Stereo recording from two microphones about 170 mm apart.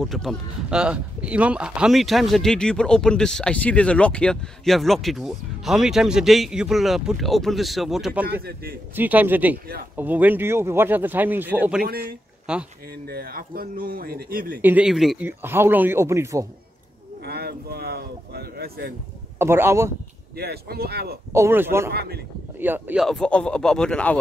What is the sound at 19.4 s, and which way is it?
Speech, 15° right (ahead or behind).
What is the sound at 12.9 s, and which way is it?
Speech, 60° right (ahead or behind).